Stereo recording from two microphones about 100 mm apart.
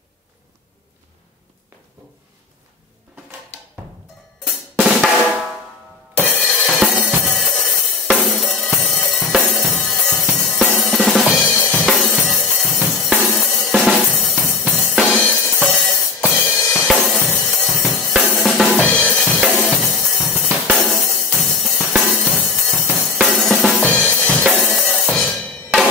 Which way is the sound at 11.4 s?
15° left (ahead or behind).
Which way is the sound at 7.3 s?
5° left (ahead or behind).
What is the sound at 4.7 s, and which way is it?
Drum, 10° right (ahead or behind).